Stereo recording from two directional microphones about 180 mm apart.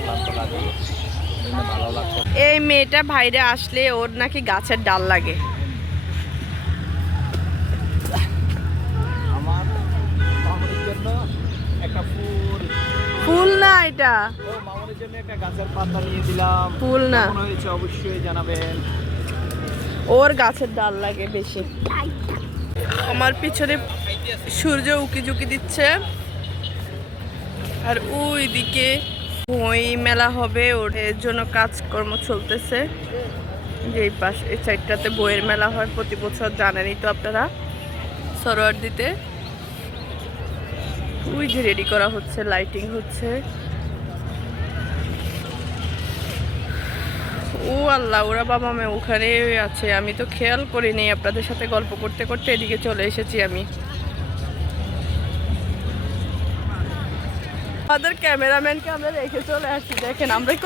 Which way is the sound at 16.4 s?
20° right (ahead or behind).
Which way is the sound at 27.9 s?
Centre (ahead or behind).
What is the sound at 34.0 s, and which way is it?
Speech, 10° right (ahead or behind).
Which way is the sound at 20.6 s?
40° right (ahead or behind).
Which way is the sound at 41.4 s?
Centre (ahead or behind).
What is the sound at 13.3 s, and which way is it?
Speech, 20° right (ahead or behind).